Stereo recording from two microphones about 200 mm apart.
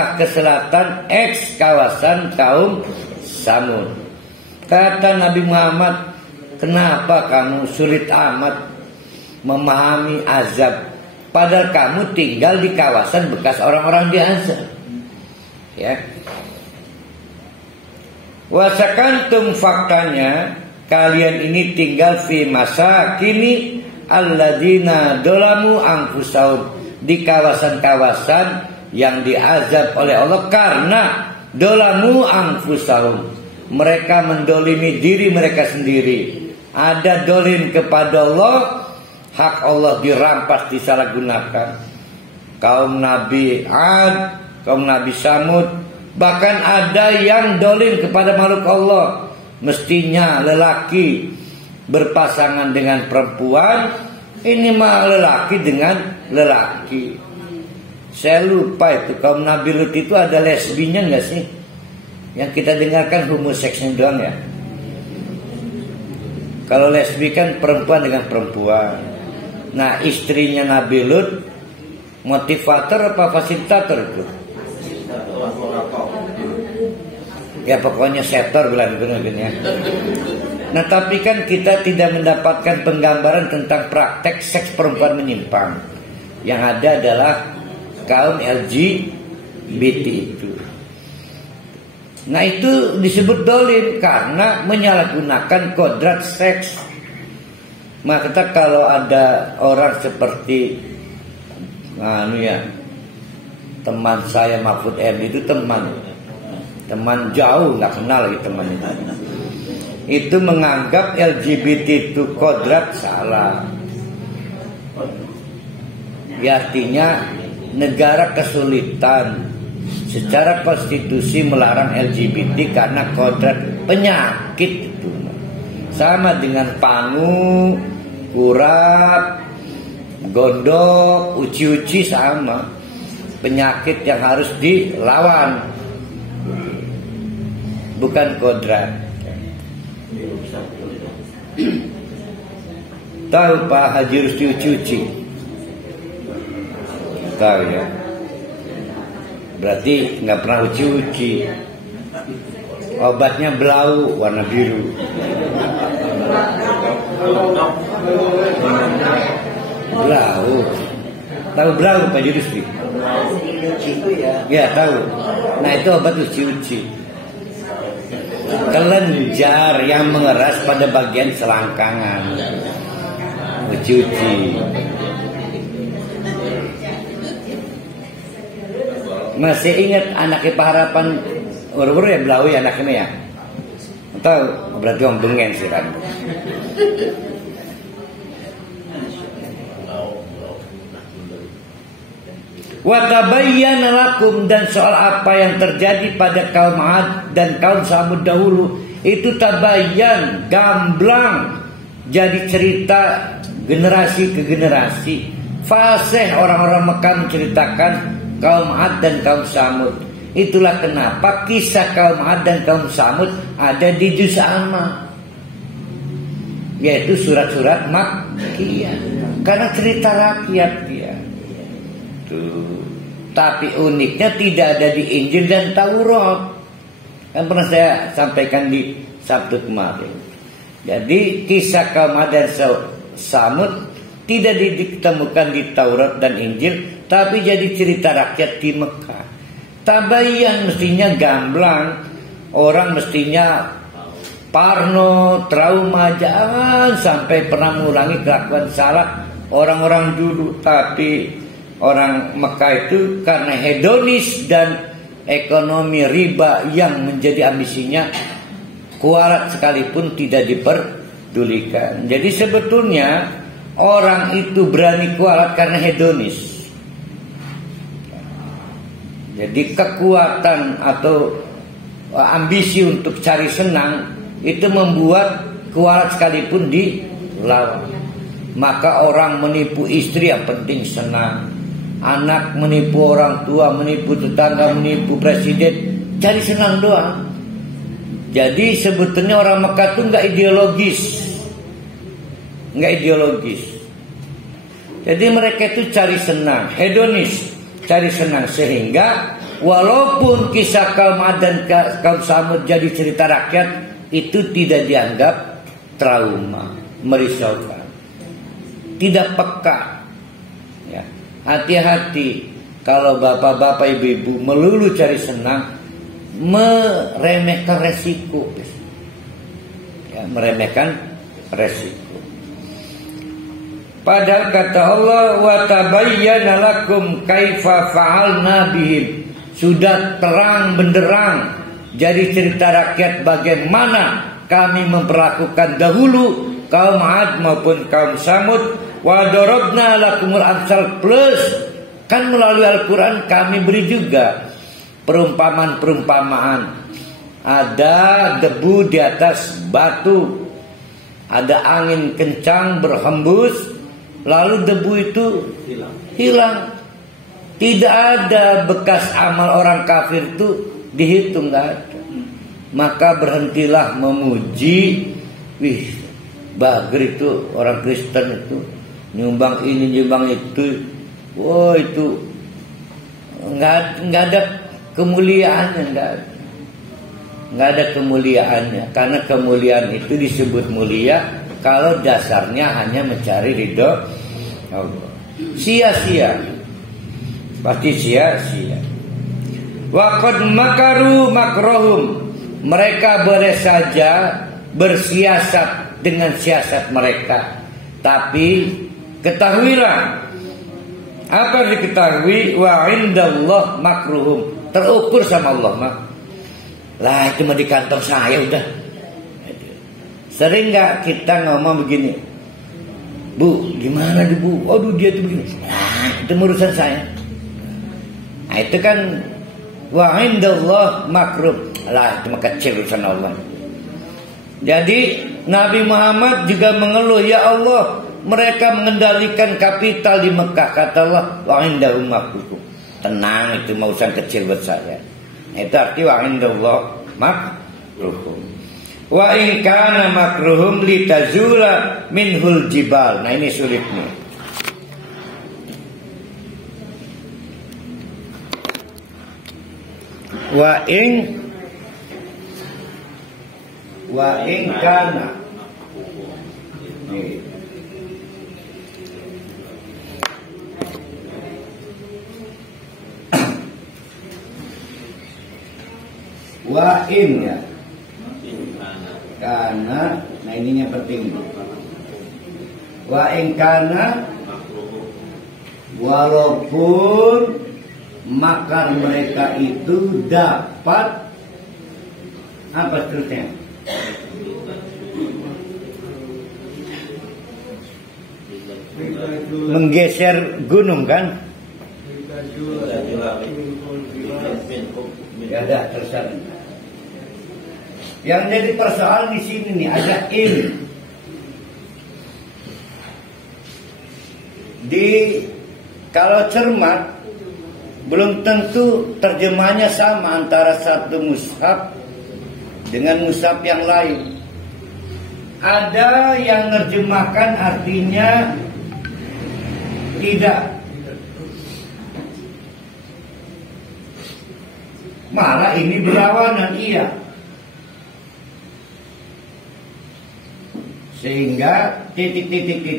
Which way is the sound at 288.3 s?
50° right (ahead or behind).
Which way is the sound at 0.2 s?
50° right (ahead or behind).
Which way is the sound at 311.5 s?
45° right (ahead or behind).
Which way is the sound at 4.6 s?
50° right (ahead or behind).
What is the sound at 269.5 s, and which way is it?
Speech, 50° right (ahead or behind).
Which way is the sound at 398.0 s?
45° right (ahead or behind).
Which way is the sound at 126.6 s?
50° right (ahead or behind).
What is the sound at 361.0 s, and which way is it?
A man's voice, 50° right (ahead or behind).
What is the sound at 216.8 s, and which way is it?
A man's voice, 40° right (ahead or behind).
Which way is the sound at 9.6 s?
45° right (ahead or behind).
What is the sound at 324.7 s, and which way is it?
A man's voice, 50° right (ahead or behind).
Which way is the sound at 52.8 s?
50° right (ahead or behind).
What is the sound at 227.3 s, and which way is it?
Speech, 45° right (ahead or behind).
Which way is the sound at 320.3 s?
50° right (ahead or behind).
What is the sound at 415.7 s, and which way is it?
Speech, 45° right (ahead or behind).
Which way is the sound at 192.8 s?
50° right (ahead or behind).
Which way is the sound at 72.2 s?
50° right (ahead or behind).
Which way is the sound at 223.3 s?
50° right (ahead or behind).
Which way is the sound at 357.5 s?
45° right (ahead or behind).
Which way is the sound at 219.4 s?
45° right (ahead or behind).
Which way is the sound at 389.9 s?
50° right (ahead or behind).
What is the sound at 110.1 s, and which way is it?
A man's voice, 45° right (ahead or behind).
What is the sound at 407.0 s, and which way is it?
A man's voice, 50° right (ahead or behind).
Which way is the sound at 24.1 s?
50° right (ahead or behind).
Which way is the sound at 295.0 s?
50° right (ahead or behind).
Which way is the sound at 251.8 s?
50° right (ahead or behind).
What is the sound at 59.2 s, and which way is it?
A man's voice, 50° right (ahead or behind).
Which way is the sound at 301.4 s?
50° right (ahead or behind).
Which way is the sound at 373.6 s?
50° right (ahead or behind).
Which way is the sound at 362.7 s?
45° right (ahead or behind).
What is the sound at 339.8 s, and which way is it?
A man's voice, 50° right (ahead or behind).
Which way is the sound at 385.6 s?
50° right (ahead or behind).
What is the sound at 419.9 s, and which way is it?
A man's voice, 50° right (ahead or behind).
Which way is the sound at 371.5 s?
50° right (ahead or behind).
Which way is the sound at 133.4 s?
50° right (ahead or behind).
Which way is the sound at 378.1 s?
45° right (ahead or behind).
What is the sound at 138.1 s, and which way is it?
Speech, 50° right (ahead or behind).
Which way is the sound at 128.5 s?
45° right (ahead or behind).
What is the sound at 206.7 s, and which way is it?
A man's voice, 45° right (ahead or behind).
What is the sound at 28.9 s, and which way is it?
A man's voice, 45° right (ahead or behind).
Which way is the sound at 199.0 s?
45° right (ahead or behind).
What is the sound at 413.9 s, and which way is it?
A man's voice, 45° right (ahead or behind).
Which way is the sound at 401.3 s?
50° right (ahead or behind).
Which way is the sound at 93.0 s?
45° right (ahead or behind).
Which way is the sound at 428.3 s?
50° right (ahead or behind).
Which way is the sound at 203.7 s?
45° right (ahead or behind).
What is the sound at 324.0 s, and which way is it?
Speech, 50° right (ahead or behind).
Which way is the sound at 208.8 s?
50° right (ahead or behind).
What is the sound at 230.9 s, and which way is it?
Speech, 45° right (ahead or behind).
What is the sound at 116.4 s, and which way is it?
Speech, 50° right (ahead or behind).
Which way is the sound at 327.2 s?
55° right (ahead or behind).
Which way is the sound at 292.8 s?
50° right (ahead or behind).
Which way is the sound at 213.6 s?
45° right (ahead or behind).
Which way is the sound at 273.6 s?
50° right (ahead or behind).